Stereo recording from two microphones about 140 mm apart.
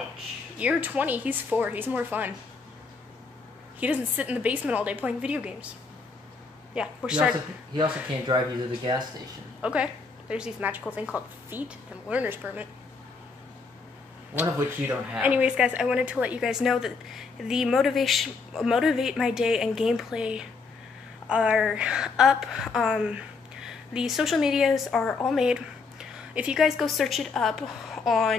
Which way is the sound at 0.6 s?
10° right (ahead or behind).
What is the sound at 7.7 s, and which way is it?
Speech, 35° right (ahead or behind).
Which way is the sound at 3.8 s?
10° right (ahead or behind).